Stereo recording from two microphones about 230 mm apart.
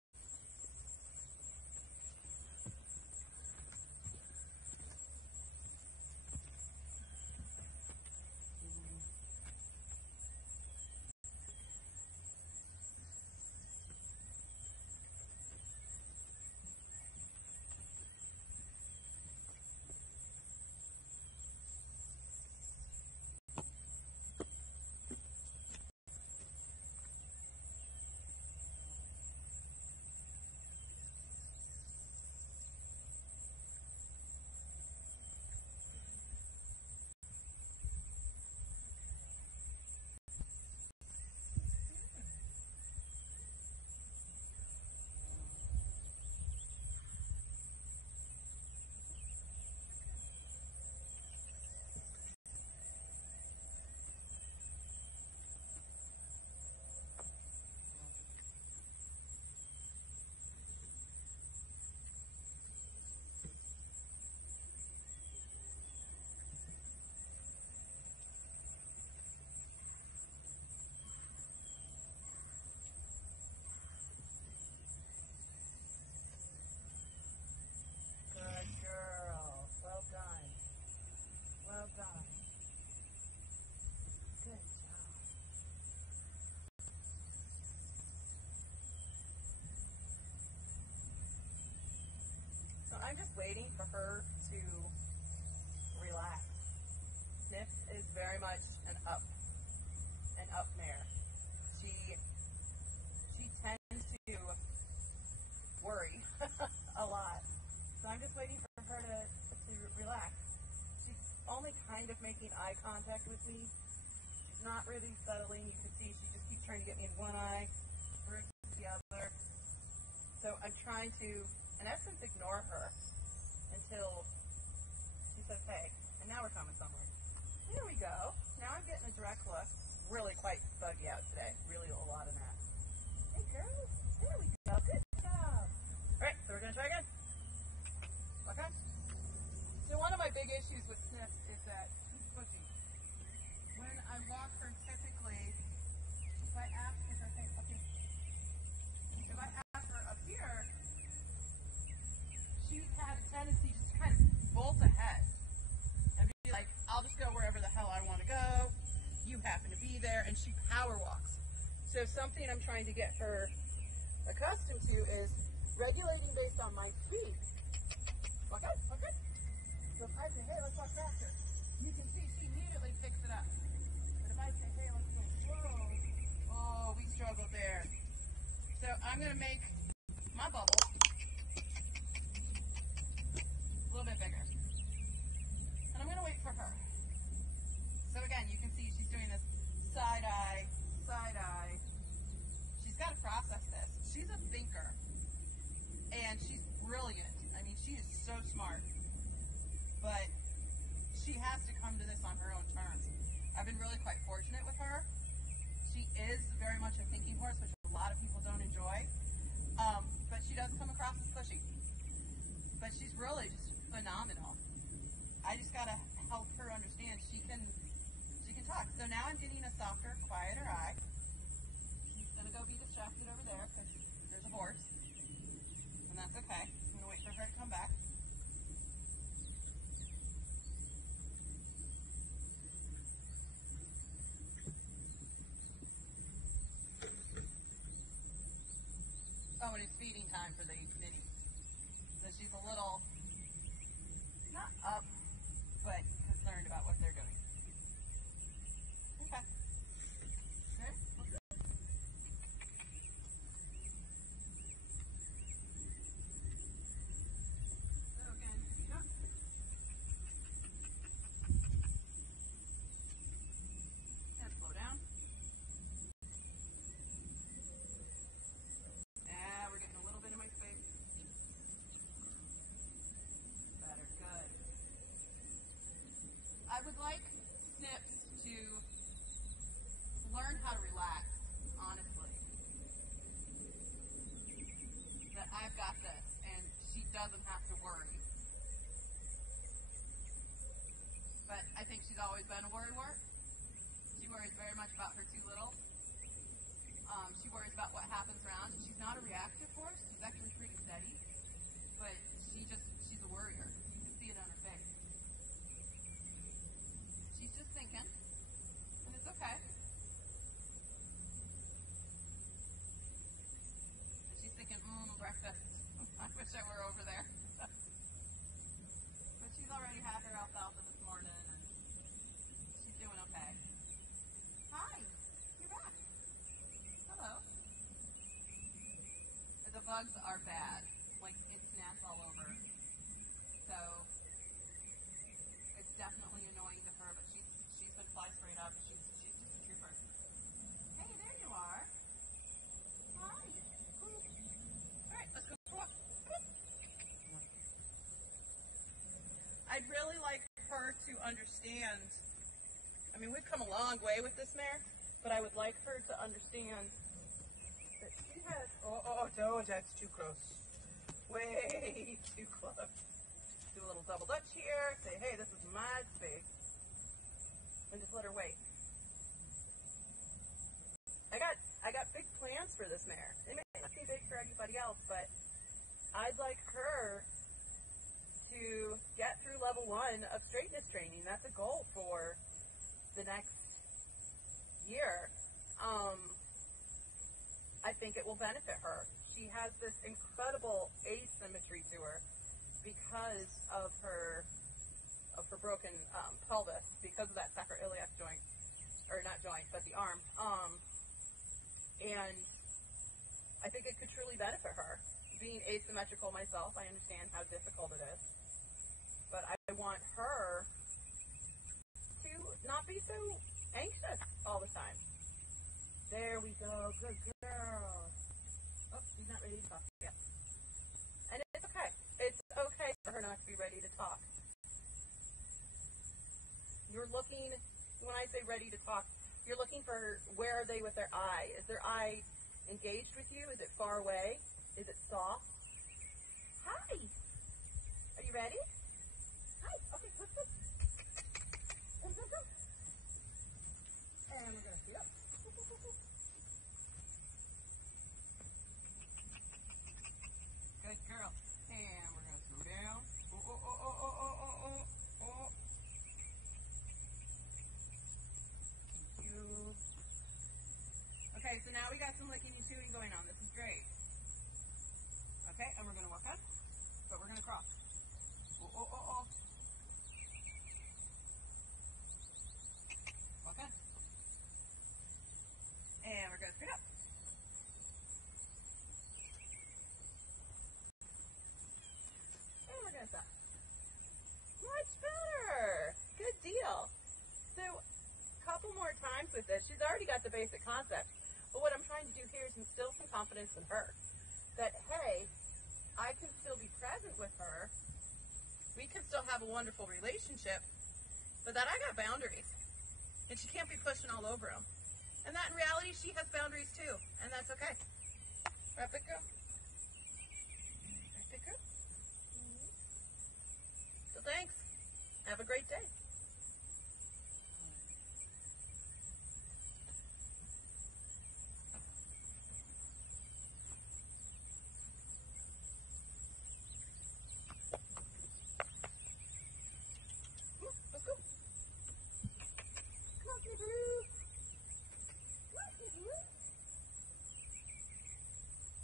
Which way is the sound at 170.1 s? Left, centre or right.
Centre.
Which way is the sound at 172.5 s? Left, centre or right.
Centre.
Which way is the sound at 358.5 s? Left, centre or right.
Centre.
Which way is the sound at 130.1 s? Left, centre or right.
Centre.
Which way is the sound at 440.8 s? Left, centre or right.
Centre.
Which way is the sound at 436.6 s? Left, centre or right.
Centre.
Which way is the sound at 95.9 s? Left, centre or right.
Centre.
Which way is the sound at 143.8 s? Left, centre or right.
Centre.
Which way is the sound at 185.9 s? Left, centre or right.
Centre.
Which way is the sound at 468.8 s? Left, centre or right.
Centre.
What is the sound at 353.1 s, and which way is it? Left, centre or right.
A woman's voice, centre.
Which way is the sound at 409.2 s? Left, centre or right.
Centre.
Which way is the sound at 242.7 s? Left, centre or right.
Centre.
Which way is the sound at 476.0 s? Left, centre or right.
Centre.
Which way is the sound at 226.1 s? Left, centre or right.
Centre.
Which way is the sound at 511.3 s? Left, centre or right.
Centre.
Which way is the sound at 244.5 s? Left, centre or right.
Centre.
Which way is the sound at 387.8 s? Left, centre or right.
Centre.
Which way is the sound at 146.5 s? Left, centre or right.
Centre.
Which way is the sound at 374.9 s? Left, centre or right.
Centre.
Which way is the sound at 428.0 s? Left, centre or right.
Centre.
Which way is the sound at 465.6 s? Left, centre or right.
Centre.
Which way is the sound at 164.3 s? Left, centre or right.
Centre.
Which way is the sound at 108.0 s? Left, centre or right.
Centre.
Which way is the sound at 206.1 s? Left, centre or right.
Centre.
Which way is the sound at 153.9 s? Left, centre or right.
Centre.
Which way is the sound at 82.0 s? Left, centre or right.
Centre.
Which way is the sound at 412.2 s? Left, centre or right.
Centre.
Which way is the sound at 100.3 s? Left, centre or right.
Centre.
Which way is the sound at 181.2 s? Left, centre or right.
Centre.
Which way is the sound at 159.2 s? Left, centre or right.
Centre.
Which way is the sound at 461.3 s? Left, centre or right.
Centre.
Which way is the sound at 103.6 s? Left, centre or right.
Centre.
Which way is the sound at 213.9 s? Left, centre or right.
Centre.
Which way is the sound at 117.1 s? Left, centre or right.
Centre.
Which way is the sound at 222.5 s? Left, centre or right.
Centre.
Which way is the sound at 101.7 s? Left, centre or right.
Centre.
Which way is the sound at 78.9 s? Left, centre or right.
Centre.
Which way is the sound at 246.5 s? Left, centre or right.
Centre.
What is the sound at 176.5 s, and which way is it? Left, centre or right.
A man's voice, centre.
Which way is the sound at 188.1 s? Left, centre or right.
Centre.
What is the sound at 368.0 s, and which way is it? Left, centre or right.
A woman's voice, centre.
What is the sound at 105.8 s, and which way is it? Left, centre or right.
Snake, centre.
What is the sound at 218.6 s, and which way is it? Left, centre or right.
Snake, centre.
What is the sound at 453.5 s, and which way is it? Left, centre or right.
Fowl, centre.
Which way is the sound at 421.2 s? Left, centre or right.
Centre.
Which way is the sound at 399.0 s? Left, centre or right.
Centre.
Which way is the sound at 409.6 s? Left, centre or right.
Centre.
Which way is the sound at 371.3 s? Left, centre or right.
Centre.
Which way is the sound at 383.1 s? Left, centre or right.
Centre.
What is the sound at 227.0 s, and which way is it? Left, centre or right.
Snake, centre.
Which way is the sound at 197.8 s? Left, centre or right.
Centre.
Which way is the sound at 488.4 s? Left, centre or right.
Centre.